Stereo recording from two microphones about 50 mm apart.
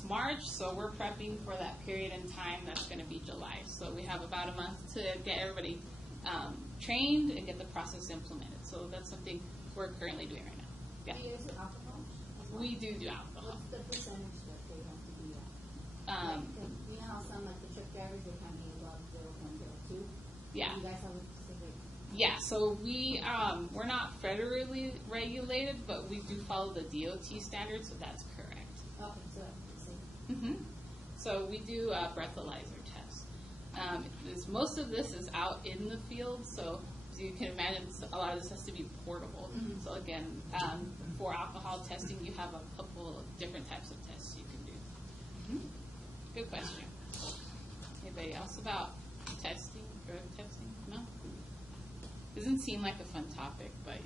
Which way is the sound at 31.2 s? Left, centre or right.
Centre.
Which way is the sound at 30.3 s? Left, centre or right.
Centre.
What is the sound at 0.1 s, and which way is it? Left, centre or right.
A woman's voice, centre.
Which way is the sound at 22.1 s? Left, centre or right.
Centre.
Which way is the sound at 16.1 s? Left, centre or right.
Centre.